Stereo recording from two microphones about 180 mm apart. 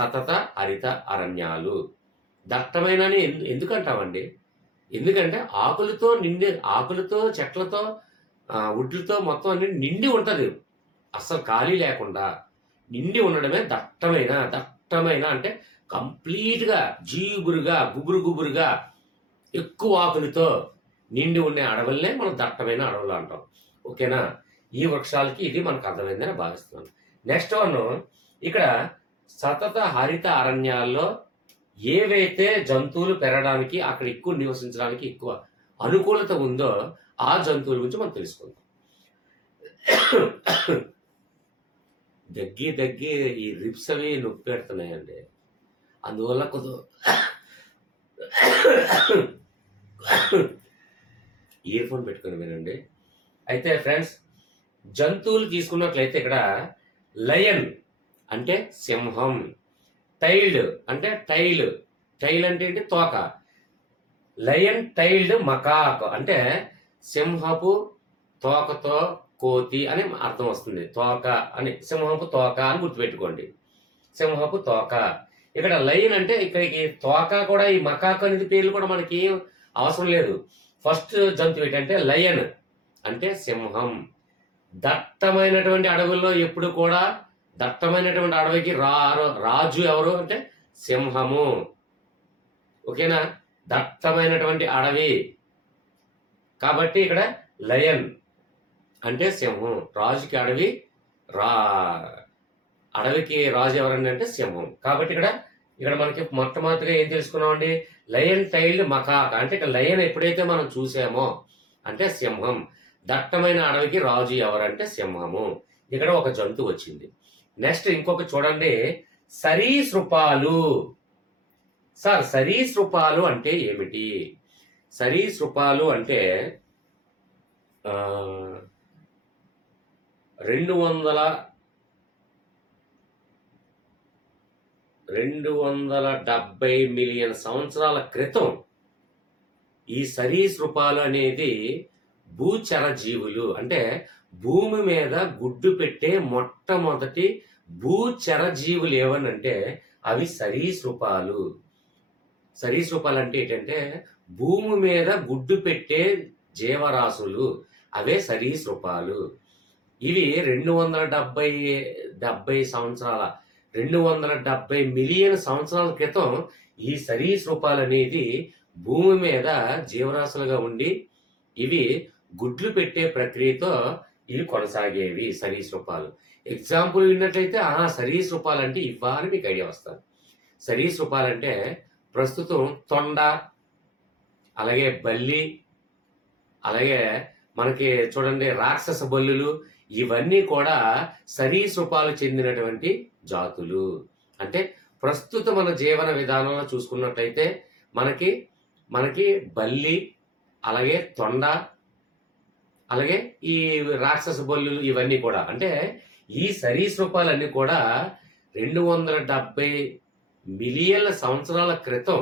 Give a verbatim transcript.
సతత హరిత అరణ్యాలు. దట్టమైన ఎందుకంటామండి? ఎందుకంటే ఆకులతో నిండి, ఆకులతో చెట్లతో ఉడ్లతో మొత్తం అన్ని నిండి ఉంటుంది. అస్సలు ఖాళీ లేకుండా నిండి ఉండడమే దట్టమైన. దట్టమైన అంటే కంప్లీట్గా జీగురుగా గుబురు గుబురుగా ఎక్కువ ఆకులతో నిండి ఉండే అడవులనే మనం దట్టమైన అడవులు అంటాం. ఓకేనా? ఈ వృక్షాలకి ఇది మనకు అర్థమైందని భావిస్తున్నాను. నెక్స్ట్ వన్, ఇక్కడ సతత హరిత అరణ్యాల్లో ఏవైతే జంతువులు పెరగడానికి, అక్కడ ఎక్కువ నివసించడానికి ఎక్కువ అనుకూలత ఉందో ఆ జంతువుల గురించి మనం తెలుసుకుందాం. దగ్గి దగ్గి ఈ రిప్స్ అవి నొప్పి పెడుతున్నాయండి. అందువల్ల కొద్ది ఇయర్ ఫోన్ పెట్టుకుని వినండి. అయితే ఫ్రెండ్స్, జంతువులు తీసుకున్నట్లయితే ఇక్కడ లయన్ అంటే సింహం, టైల్డ్ అంటే టైల్, టైల్ అంటే ఏంటి? తోక. లయన్ టైల్డ్ మకాక్ అంటే సింహపు తోకతో కోతి అని అర్థం వస్తుంది. తోక అని, సింహపు తోక అని గుర్తుపెట్టుకోండి. సింహపు తోక. ఇక్కడ లయన్ అంటే ఇక్కడికి తోక కూడా, ఈ మకాక్ అనేది పేర్లు కూడా మనకి ఏం అవసరం లేదు. ఫస్ట్ జంతువు ఏంటంటే లయన్ అంటే సింహం. దట్టమైనటువంటి అడవుల్లో ఎప్పుడు కూడా, దట్టమైనటువంటి అడవికి రా రాజు ఎవరు అంటే సింహము. ఓకేనా? దట్టమైనటువంటి అడవి కాబట్టి ఇక్కడ లయన్ అంటే సింహం. రాజుకి అడవి రా అడవికి రాజు ఎవరండి అంటే సింహం. కాబట్టి ఇక్కడ ఇక్కడ మనకి మొట్టమొదటిగా ఏం తెలుసుకున్నామండి? లయన్ టైల్డ్ మకాక్ అంటే ఇక్కడ లయన్ ఎప్పుడైతే మనం చూసామో అంటే సింహం. దట్టమైన అడవికి రాజు ఎవరంటే సింహము. ఇక్కడ ఒక జంతువు వచ్చింది. నెక్స్ట్ ఇంకొక చూడండి, సరీసృపాలు. సార్ సరీసృపాలు అంటే ఏమిటి? సరీసృపాలు అంటే రెండు వందల రెండు వందల డెబ్బై మిలియన్ సంవత్సరాల క్రితం ఈ సరీసృపాలు అనేది భూచర జీవులు అంటే భూమి మీద గుడ్డు పెట్టే మొట్టమొదటి భూచర జీవులు ఏవనంటే అవి సరీసృపాలు. సరీసృపాలు అంటే ఏంటంటే భూమి మీద గుడ్డు పెట్టే జీవరాశులు, అవే సరీసృపాలు. ఇవి రెండు వందల డెబ్బై డెబ్బై సంవత్సరాల రెండు వందల డెబ్బై మిలియన్ సంవత్సరాల క్రితం ఈ సరీసృపాలు అనేది భూమి మీద జీవరాశులుగా ఉండి ఇవి గుడ్లు పెట్టే ప్రక్రియతో ఇవి కొనసాగేవి సరీసృపాలు. ఎగ్జాంపుల్ విన్నట్లయితే ఆ సరీసృపాలు అంటే ఇవ్వాలి మీకు ఐడియా వస్తుంది. సరీసృపాలు అంటే ప్రస్తుతం తొండ, అలాగే బల్లి, అలాగే మనకి చూడండి రాక్షస బల్లులు, ఇవన్నీ కూడా సరీసృపాలు చెందినటువంటి జాతులు. అంటే ప్రస్తుత మన జీవన విధానంలో చూసుకున్నట్లయితే మనకి మనకి బల్లి, అలాగే తొండ, అలాగే ఈ రాక్షస బల్లులు ఇవన్నీ కూడా అంటే ఈ సరీసృపాలన్నీ కూడా రెండు వందల డెబ్బై మిలియన్ల సంవత్సరాల క్రితం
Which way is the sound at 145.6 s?
25° right (ahead or behind).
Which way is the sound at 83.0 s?
30° right (ahead or behind).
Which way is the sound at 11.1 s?
25° right (ahead or behind).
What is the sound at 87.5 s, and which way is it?
Speech, 25° right (ahead or behind).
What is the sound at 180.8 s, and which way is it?
Speech, 20° right (ahead or behind).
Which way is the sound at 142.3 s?
25° right (ahead or behind).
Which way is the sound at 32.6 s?
25° right (ahead or behind).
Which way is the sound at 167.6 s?
20° right (ahead or behind).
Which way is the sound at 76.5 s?
20° right (ahead or behind).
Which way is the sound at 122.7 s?
15° right (ahead or behind).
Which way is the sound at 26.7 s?
30° right (ahead or behind).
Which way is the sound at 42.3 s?
30° right (ahead or behind).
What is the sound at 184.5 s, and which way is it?
Speech, 20° right (ahead or behind).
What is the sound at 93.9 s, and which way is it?
Speech, 20° right (ahead or behind).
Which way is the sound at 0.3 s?
25° right (ahead or behind).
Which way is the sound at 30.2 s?
30° right (ahead or behind).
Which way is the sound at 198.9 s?
20° right (ahead or behind).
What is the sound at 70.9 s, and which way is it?
Speech, 20° right (ahead or behind).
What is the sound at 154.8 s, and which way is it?
Speech, 25° right (ahead or behind).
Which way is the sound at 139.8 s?
25° right (ahead or behind).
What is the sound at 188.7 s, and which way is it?
Speech, 20° right (ahead or behind).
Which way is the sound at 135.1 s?
25° right (ahead or behind).